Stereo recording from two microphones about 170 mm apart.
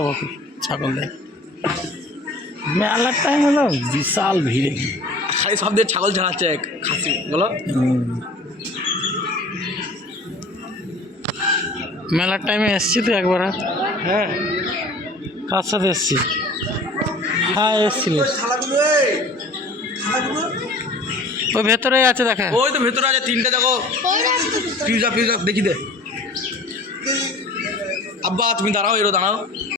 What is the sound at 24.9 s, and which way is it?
A man's voice, 65° right (ahead or behind).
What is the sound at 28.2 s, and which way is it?
A man's voice, 55° right (ahead or behind).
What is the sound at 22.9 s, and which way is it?
A man's voice, 40° right (ahead or behind).